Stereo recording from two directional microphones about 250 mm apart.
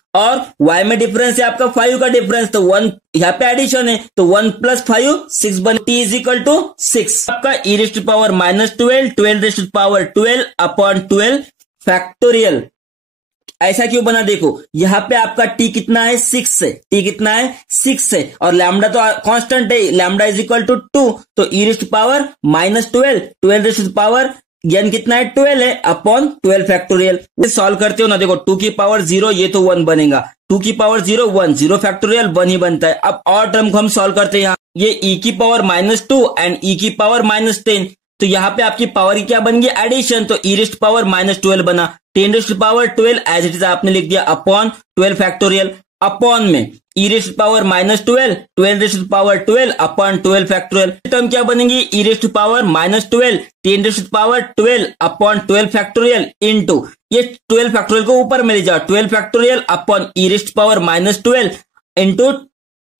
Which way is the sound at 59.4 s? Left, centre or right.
Centre.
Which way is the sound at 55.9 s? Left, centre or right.
Centre.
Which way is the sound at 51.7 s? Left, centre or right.
Right.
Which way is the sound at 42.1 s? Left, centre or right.
Right.